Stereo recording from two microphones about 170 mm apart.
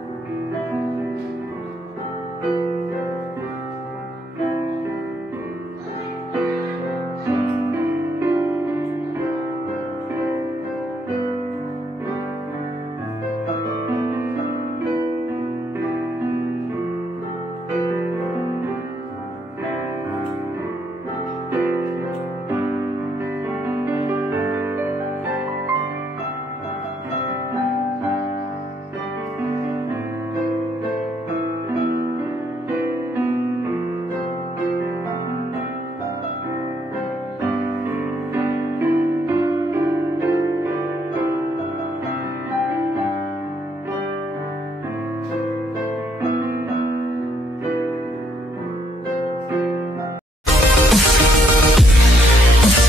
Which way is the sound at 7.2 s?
15° right (ahead or behind).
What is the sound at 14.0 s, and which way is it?
Music, 15° right (ahead or behind).